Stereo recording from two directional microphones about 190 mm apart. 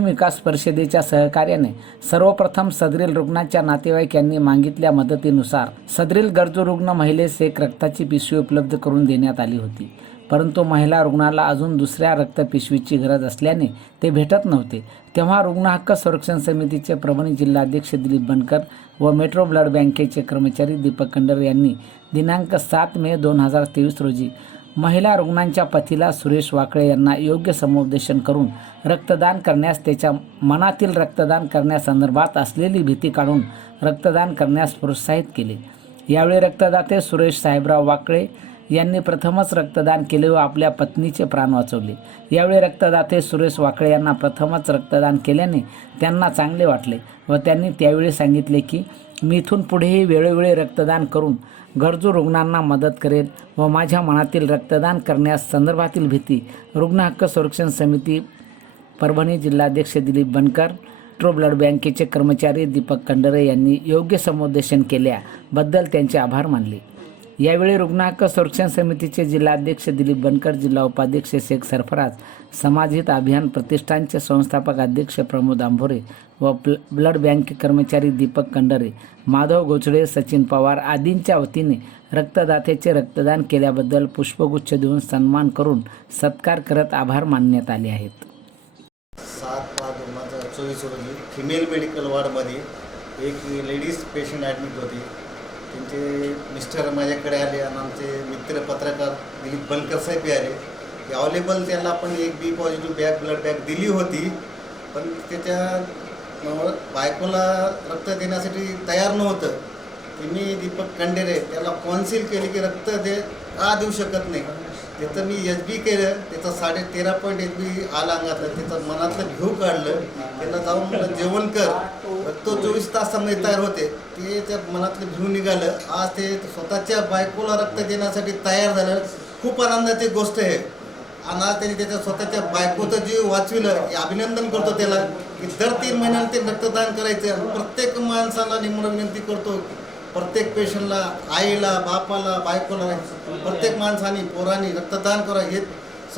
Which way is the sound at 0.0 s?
25° right (ahead or behind).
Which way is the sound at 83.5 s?
45° right (ahead or behind).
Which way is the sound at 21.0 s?
35° right (ahead or behind).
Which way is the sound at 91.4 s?
Centre (ahead or behind).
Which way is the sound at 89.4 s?
Centre (ahead or behind).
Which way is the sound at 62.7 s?
40° right (ahead or behind).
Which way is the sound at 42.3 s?
35° right (ahead or behind).